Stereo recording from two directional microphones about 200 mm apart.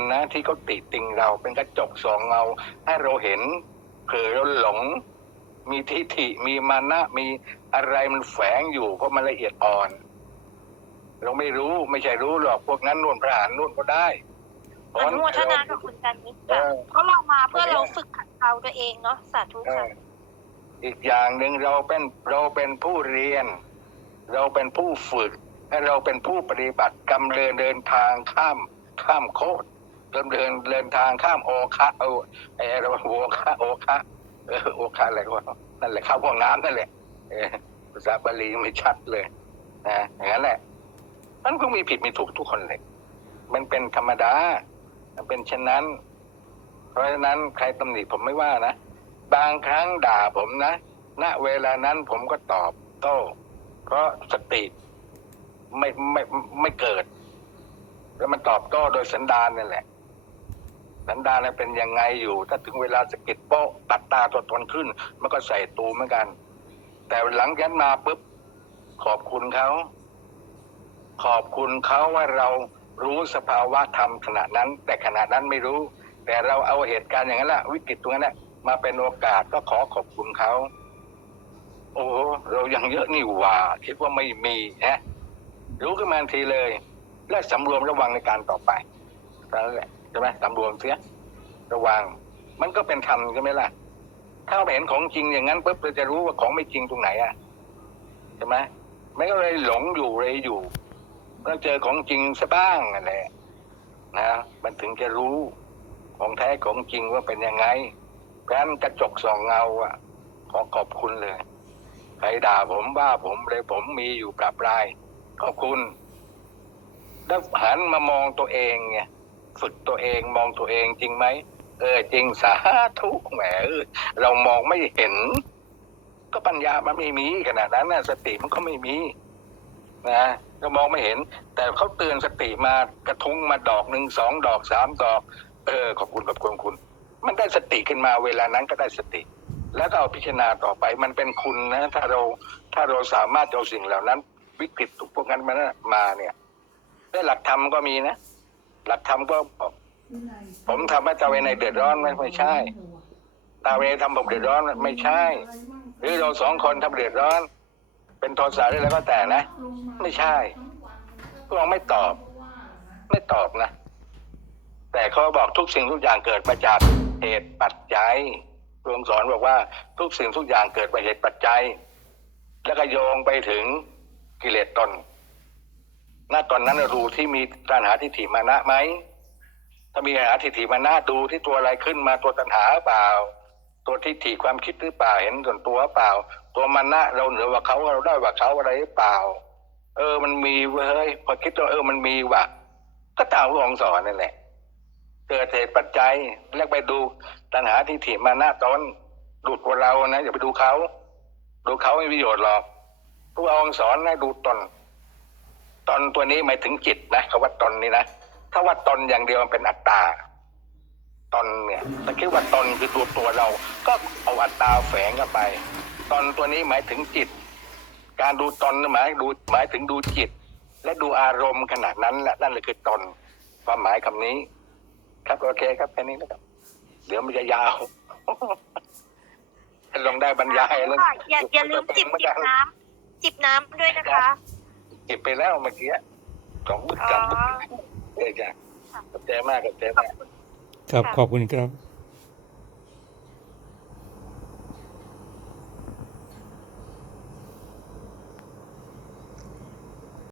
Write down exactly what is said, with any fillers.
นะที่เขาติติงเราเป็นกระจกส่องเงาให้เราเห็นเผลอเราหลงมีทิฏฐิมีมานะมีอะไรมันแฝงอยู่เพราะมันละเอียดอ่อนเราไม่รู้ไม่ใช่รู้หรอกพวกนั้นนู่นพระอรหันต์นู่นก็ได้อนุโมทนากับคุณจันนิดค่ะเพราะเรามาเพื่อเราฝึกขัดเกลาตัวเองเนาะสาธุค่ะอีกอย่างหนึ่งเราเป็นเราเป็นผู้เรียนเราเป็นผู้ฝึกและเราเป็นผู้ปฏิบัติกำเนินเดินทางข้ามข้ามโคตรดำเนินเดินทางข้ามโอคะเออไอ้เราโอคะโอคะเออโอคะอะไรวะนั่นแหละข้ามห้องน้ำนั่นแหละเออภาษาบาลีไม่ชัดเลยนะอย่างนั้นแหละมันก็มีผิดมีถูกทุกคนเลยมันเป็นธรรมดามันเป็นเช่นนั้นเพราะฉะนั้นใครตำหนิผมไม่ว่านะบางครั้งด่าผมนะณเวลานั้นผมก็ตอบโต้เพราะสติไม่ไม่ไม่เกิดแล้วมันตอบโต้โดยสันดานนั่นแหละสันดานนั้นเป็นยังไงอยู่ถ้าถึงเวลาสะกิดโป๊ะตัดตาตัวตนขึ้นมันก็ใส่ตูเหมือนกันแต่หลังจากนั้นมาปุ๊บขอบคุณเขาขอบคุณเขาว่าเรารู้สภาวะธรรมขณะนั้นแต่ขณะนั้นไม่รู้แต่เราเอาเหตุการณ์อย่างนั้นแหละวิกฤตตรงนั้นแหละมาเป็นโอกาสก็ขอขอบคุณเขาโอ้เรายังเยอะนี่หว่าคิดว่าไม่มีนะรู้ขึ้นมาทันทีเลยและสำรวมระวังในการต่อไปนั่นแหละใช่ไหมสำรวมเสียระวังมันก็เป็นธรรมใช่ไหมล่ะถ้าเห็นของจริงอย่างนั้นปุ๊บเราจะรู้ว่าของไม่จริงตรงไหนอ่ะใช่ไหมไม่ก็เลยหลงอยู่เลยอยู่เราเจอของจริงซะบ้างนั่นแหละนะมันถึงจะรู้ของแท้ของจริงว่าเป็นยังไงเพราะฉะนั้นกระจกส่องเงาอ่ะขอขอบคุณเลยใครด่าผมว่าผมเลยผมมีอยู่ปราบปรายขอบคุณแล้วหันมามองตัวเองไงฝึกตัวเองมองตัวเองจริงไหมเออจริงสาธุแหมเรามองไม่เห็นก็ปัญญามันไม่มีขนาดนั้นนะสติมันก็ไม่มีนะก็มองไม่เห็นแต่เขาเตือนสติมากระทุ้งมาดอกหนึ่งสองดอกสามดอกเออขอบคุณขอบคุณคุณมันได้สติขึ้นมาเวลานั้นก็ได้สติแล้วก็เอาพิจารณาต่อไปมันเป็นคุณนะถ้าเราถ้าเราสามารถเอาสิ่งเหล่านั้นวิกฤตทุกพวกนั้นมามาเนี่ยได้หลักธรรมก็มีนะหลักธรรมก็ผมทำให้ตาเวในเดือดร้อนไม่ไม่ใช่ตาเวทำผมเดือดร้อนไม่ใช่หรือเราสองคนทำเดือดร้อนเป็นโทสะได้แล้วก็แต่นะไม่ใช่ก็ลองไม่ตอบไม่ตอบนะแต่เขาบอกทุกสิ่งทุกอย่างเกิดมาจากเหตุปัจจัยหลวงสอนบอกว่าทุกสิ่งทุกอย่างเกิดมาเหตุปัจจัยแล้วก็โยงไปถึงกิเลสตนณตอนนั้นรู้ที่มีตัณหาทิฏฐิมานะไหมถ้ามีตัณหาทิฏฐิมานะดูที่ตัวอะไรขึ้นมาตัวตัณหาเปล่าตัวทิฏฐิความคิดหรือเปล่าเห็นส่วนตัวเปล่าตัวมานะเราเหนือว่าเขาเราได้ว่าเขาอะไรหรือเปล่าเออมันมีเว้ยพอคิดว่าเออมันมีว่ะก็ตามพระองค์สอนนั่นแหละเกิดเหตุปัจจัยแล้วไปดูตัณหาทิฏฐิมานะตนดูตัวเรานะอย่าไปดูเขาดูเขาไม่มีประโยชน์หรอกพระองค์สอนให้ดูตนตนตัวนี้หมายถึงจิตนะคำว่าตนนี่นะถ้าว่าตนอย่างเดียวมันเป็นอัตตาตนเนี่ยถ้าคิดว่าตนคือตัวตัวเราก็เอาอัตตาแฝงกันไปตนตัวนี้หมายถึงจิตการดูตนหมายดูหมายถึงดูจิตและดูอารมณ์ขนาดนั้นแหละนั่นเลยคือตนความหมายคำนี้ครับโอเคครับแค่นี้นะครับเดี๋ยวมันจะยาวลองได้บรรยายแล้วอย่าอย่าลืมจิบจิบน้ำจิบน้ำด้วยนะคะจิบไปแล้วเมื่อกี้สองบึกสามบึกเออจ้ะขอบใจมากขอบใจมากครับขอบคุณครับ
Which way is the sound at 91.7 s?
30° right (ahead or behind).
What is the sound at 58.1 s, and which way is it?
A man's voice, 30° right (ahead or behind).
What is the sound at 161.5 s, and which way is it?
Speech, 25° right (ahead or behind).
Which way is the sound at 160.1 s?
25° right (ahead or behind).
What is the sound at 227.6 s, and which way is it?
Music, 25° right (ahead or behind).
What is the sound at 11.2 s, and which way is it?
A man's voice, 30° right (ahead or behind).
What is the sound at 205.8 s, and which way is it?
Speech, 25° right (ahead or behind).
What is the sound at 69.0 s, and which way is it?
Speech, 30° right (ahead or behind).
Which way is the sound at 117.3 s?
30° right (ahead or behind).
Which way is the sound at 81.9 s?
30° right (ahead or behind).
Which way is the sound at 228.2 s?
25° right (ahead or behind).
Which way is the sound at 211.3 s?
25° right (ahead or behind).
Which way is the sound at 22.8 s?
30° right (ahead or behind).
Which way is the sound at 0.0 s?
30° right (ahead or behind).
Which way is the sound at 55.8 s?
30° right (ahead or behind).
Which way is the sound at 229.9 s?
25° right (ahead or behind).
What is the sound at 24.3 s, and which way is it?
Speech, 30° right (ahead or behind).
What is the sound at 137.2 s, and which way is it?
A man's voice, 25° right (ahead or behind).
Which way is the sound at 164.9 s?
25° right (ahead or behind).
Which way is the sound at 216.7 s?
20° right (ahead or behind).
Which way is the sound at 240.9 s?
35° right (ahead or behind).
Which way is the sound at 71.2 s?
30° right (ahead or behind).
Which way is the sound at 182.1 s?
25° right (ahead or behind).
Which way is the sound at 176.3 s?
20° right (ahead or behind).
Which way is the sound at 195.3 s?
20° right (ahead or behind).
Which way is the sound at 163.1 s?
25° right (ahead or behind).